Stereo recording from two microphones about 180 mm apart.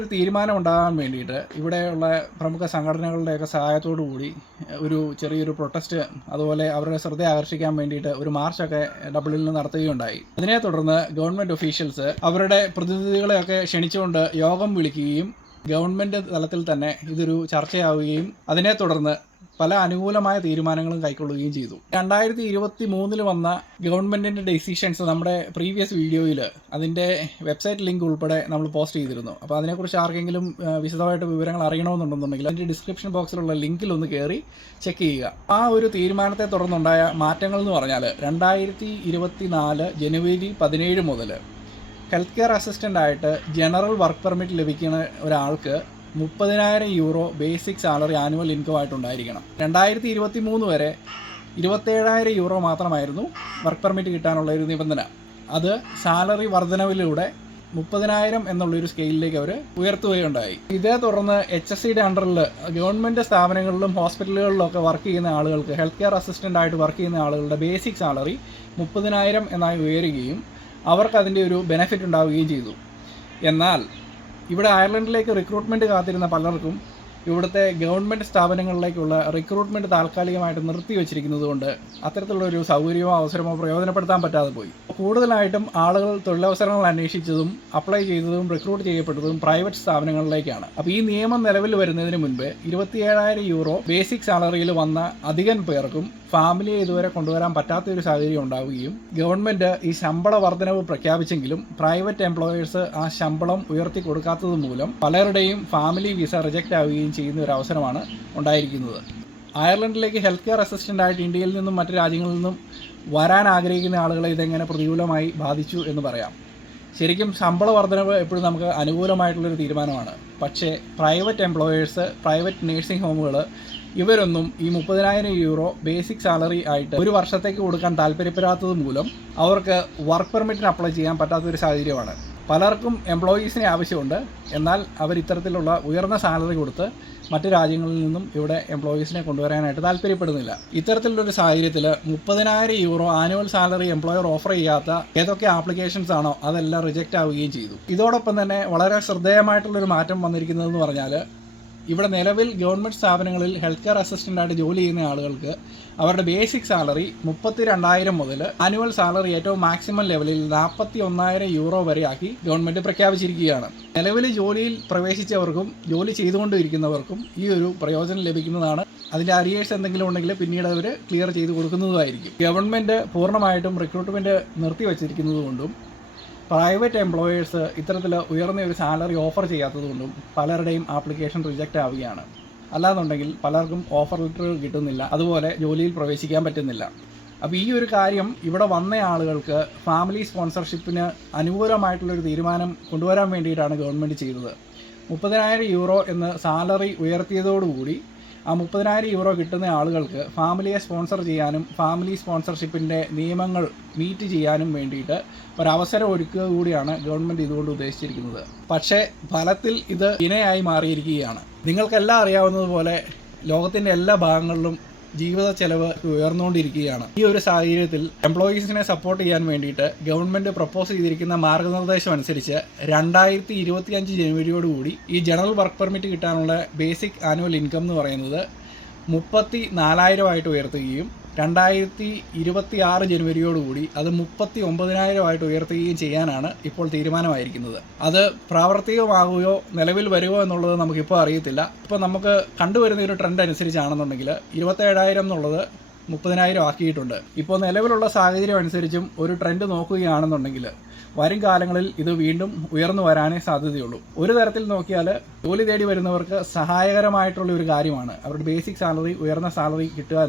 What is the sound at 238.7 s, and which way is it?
A man's voice, 35° left (ahead or behind).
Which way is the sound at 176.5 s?
30° left (ahead or behind).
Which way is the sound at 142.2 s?
30° left (ahead or behind).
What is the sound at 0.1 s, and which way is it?
Speech, 20° left (ahead or behind).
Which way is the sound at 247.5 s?
15° left (ahead or behind).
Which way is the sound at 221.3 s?
50° left (ahead or behind).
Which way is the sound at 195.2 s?
25° left (ahead or behind).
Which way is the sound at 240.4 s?
35° left (ahead or behind).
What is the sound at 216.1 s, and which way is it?
Speech, 40° left (ahead or behind).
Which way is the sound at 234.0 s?
60° left (ahead or behind).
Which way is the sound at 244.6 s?
15° left (ahead or behind).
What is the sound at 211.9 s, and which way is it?
A man's voice, 15° left (ahead or behind).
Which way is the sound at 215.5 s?
60° left (ahead or behind).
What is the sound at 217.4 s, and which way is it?
Speech, 55° left (ahead or behind).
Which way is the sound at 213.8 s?
50° left (ahead or behind).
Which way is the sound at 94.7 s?
25° left (ahead or behind).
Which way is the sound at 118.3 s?
30° left (ahead or behind).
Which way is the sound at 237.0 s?
55° left (ahead or behind).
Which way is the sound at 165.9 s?
20° left (ahead or behind).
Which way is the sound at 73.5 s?
25° left (ahead or behind).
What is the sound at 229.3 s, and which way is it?
Speech, 55° left (ahead or behind).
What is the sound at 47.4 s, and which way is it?
Speech, 25° left (ahead or behind).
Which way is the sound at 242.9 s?
35° left (ahead or behind).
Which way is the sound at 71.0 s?
25° left (ahead or behind).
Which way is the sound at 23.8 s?
30° left (ahead or behind).